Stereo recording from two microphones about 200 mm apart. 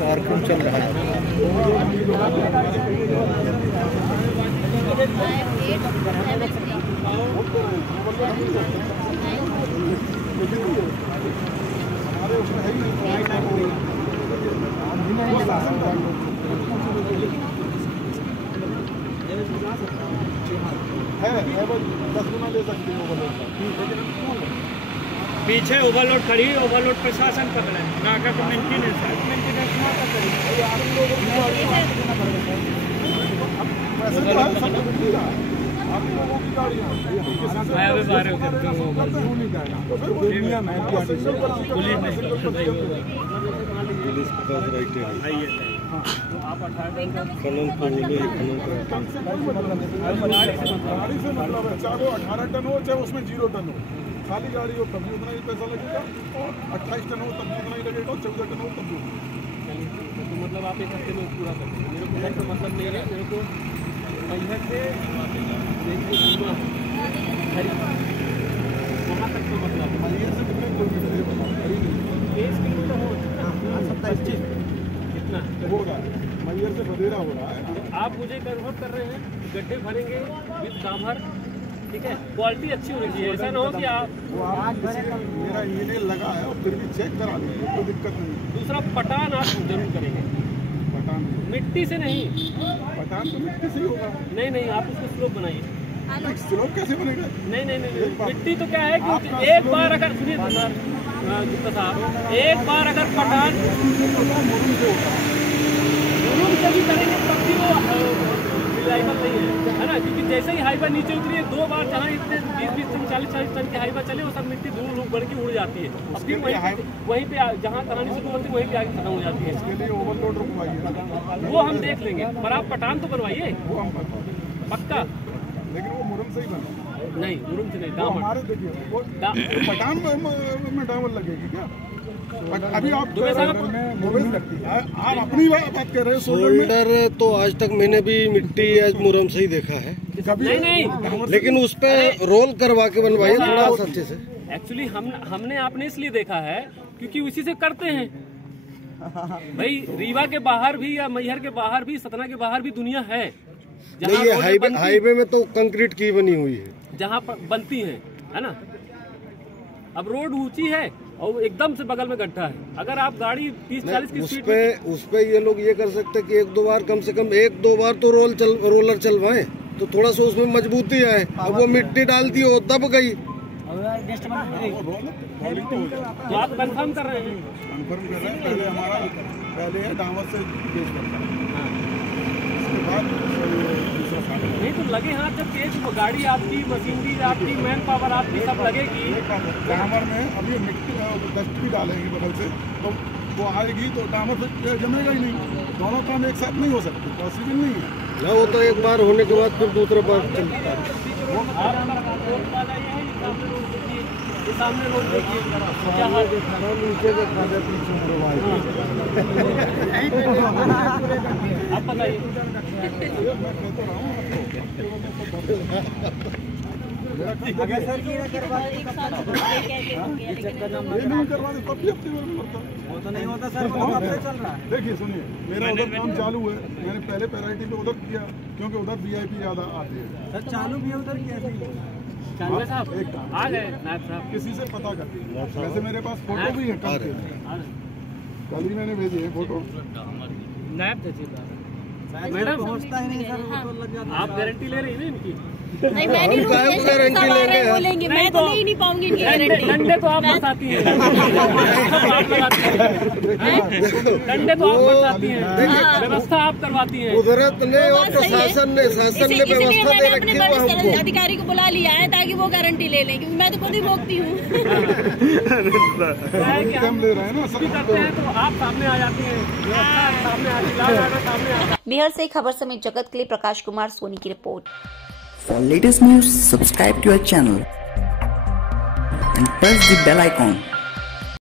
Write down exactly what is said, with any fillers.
कार्यक्रम चल रहा है। पीछे ओवरलोड खड़ी, ओवरलोड प्रशासन पकड़ा है, नाका को मेंटेनेंस है, मेंटेनेंस ना कर करिए आप लोगों को देना पड़ेगा सर। पैसे तो सब मिल रहा है आप लोगों की गाड़ियां मैं अभी बाहर करता हूं, क्यों नहीं जाएगा प्रीमियम है पुलिस नहीं पुलिस के पास राइट है। आइए हां तो आप अठारह कानून को बोलो, ये कानून का गाड़ी से मतलब है, चाहे वो अठारह टन हो चाहे उसमें जीरो टन हो, खाली गाड़ी हो तब भी उतना ही पैसा लगेगा, और अट्ठाईस टन हो तब भी उतना ही लगेगा, और चौदह टन हो तब भी। तो मतलब आप एक हफ्ते में पूरा कर देंगे, मेरे को मतलब नहीं है, मेरे को इधर से वहाँ तक तो मतलब हरियर से कितने किलोमीटर है बताओ? तेईस किलोमीटर हो सत्ताईस कितना हो रहा है, मैयर से बदेरा हो रहा है। आप मुझे कन्फर्म कर रहे हैं, गड्ढे भरेंगे विद डामर, ठीक है, क्वालिटी अच्छी होनी चाहिए, ऐसा ना हो कि आप मेरा इंजीनियर लगा है और फिर भी चेक करा देंगे, कोई दिक्कत नहीं। दूसरा पटान आप जरूर करेंगे, पटान मिट्टी से नहीं, पटान तो मिट्टी से ही होगा। नहीं नहीं आप उसको स्लोप बनाइए। स्लोप कैसे बनेगा? नहीं नहीं नहीं मिट्टी तो क्या है कि एक बार अगर सुनिए सर गुप्ता साहब, एक बार अगर पटान से भी करेंगे तब भी वो रिलायबल नहीं है, है ना, क्योंकि जैसे ही हाइवा नीचे उतरी है दो बार जहाँ इतने बीस बीस टन चालीस चालीस टन की हाइवा चले वो सब मिट्टी धूल धूल बढ़ के उड़ जाती है, और फिर वहीं वहीं पे जहाँ कहानी शुरू होती है वहीं पे आगे खत्म हो जाती है। इसके लिए ओवरलोड रुकवाइए, वो हम देख लेंगे, पर आप पटान तो बनवाइए पक्का, लेकिन वो मुरम से ही बना नहीं, मुरम से नहीं, डामर हमारे देखिए वो पटान में डामर लगेगी क्या? अभी आप लगती है, आप अपनी बात कर रहे हैं। शोल्डर तो आज तक मैंने भी मिट्टी आज मुरम से ही देखा है, नहीं नहीं, लेकिन उस पे रोल करवा के बनवाइए थोड़ा सा अच्छे से। एक्चुअली हम हमने आपने इसलिए देखा है क्योंकि उसी से करते हैं भाई, रीवा के बाहर भी या मैहर के बाहर भी सतना के बाहर भी दुनिया है, जहाँ ये हाईवे हाईवे में तो कंक्रीट की बनी हुई है, जहाँ बनती है, है ना। अब रोड ऊंची है और एकदम से बगल में गड्ढा है, अगर आप गाड़ी तीस चालीस की स्पीड पे उस पे ये लोग ये कर सकते हैं कि एक दो बार कम से कम एक दो बार तो रोल चल रोलर चलवाएं तो थोड़ा सा उसमें मजबूती आए। अब वो मिट्टी डालती हो दब गई, तो आप कंफर्म कर रहे हैं? कंफर्म कर रहे हैं, पहले हमारा पहले दावत से नहीं तो लगे हाथ जब तेज गाड़ी आपकी, मशीनरी आपकी, मैन पावर आपकी सब लगेगी। डामर में अभी मिट्टी डस्ट भी डालेंगे बगल से तो वो आएगी तो डामर से जमेगा ही नहीं, दोनों काम एक साथ नहीं हो सकते, पॉसिबल नहीं है ना। वो तो एक बार होने के बाद फिर दूसरा बार चलता है। सामने रोड देखिए, क्या हाल नीचे देखा जाए पीछे आप बताइए। अगर सर की करवा वो तो नहीं होता सर, चल रहा है। देखिए सुनिए, मेरा उधर काम चालू है, मैंने पहले पैराइटी पे उधर किया क्योंकि उधर वीआईपी ज्यादा आती है। सर चालू भी उधर कैसे साहब एक आ गए नायब साहब, किसी से पता कर, वैसे मेरे पास फोटो भी है, कल ही मैंने भेजी है फोटो। नायब मैडम पहुँचता ही नहीं सर, आप गारंटी ले रही है इनकी? नहीं मैं नहीं गारंटी ले बोलेंगे, मैं तो ले ही नहीं पाऊंगी इनकी गारंटी। डंडे तो आप बताती हैं, डंडे तो आप बताती हैं, व्यवस्था आप करवाती हैं। कुदरत ने और प्रशासन ने शासन ने व्यवस्था दे रखी है, हमको अधिकारी को बुला लिया है ताकि वो गारंटी ले लें, क्योंकि मैं तो खुद ही भोगती हूँ। हम ले रहे हैं ना, सभी करते हैं तो आप सामने आ जाती हैं, सामने आती है। बिहार से खबर समेत जगत के लिए प्रकाश कुमार सोनी की report. For latest news, subscribe to our channel and press the bell icon.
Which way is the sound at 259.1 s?
40° left (ahead or behind).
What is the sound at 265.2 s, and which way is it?
A woman's voice, 15° right (ahead or behind).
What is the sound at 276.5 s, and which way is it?
Speech, 55° left (ahead or behind).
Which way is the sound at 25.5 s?
60° left (ahead or behind).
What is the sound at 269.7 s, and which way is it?
Speech, 40° left (ahead or behind).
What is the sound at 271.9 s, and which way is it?
A woman's voice, 10° right (ahead or behind).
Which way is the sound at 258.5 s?
65° left (ahead or behind).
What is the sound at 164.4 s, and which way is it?
Speech, 60° left (ahead or behind).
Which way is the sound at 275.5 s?
Centre (ahead or behind).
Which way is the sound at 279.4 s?
Centre (ahead or behind).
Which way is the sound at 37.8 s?
65° left (ahead or behind).